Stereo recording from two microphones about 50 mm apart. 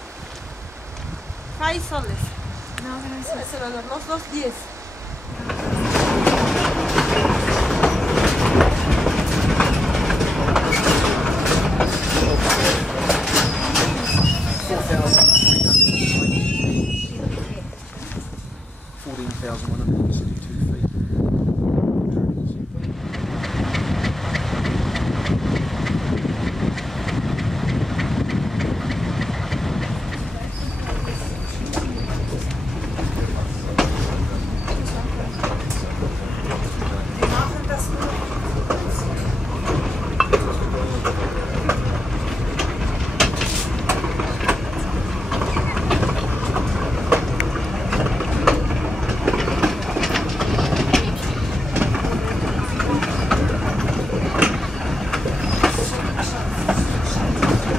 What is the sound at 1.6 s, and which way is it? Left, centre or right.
Speech, centre.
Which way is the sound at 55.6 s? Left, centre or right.
Centre.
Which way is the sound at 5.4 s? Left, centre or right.
Centre.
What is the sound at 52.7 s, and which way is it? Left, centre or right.
Run, centre.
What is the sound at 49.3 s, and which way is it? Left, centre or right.
Train, centre.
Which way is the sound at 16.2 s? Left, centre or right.
Left.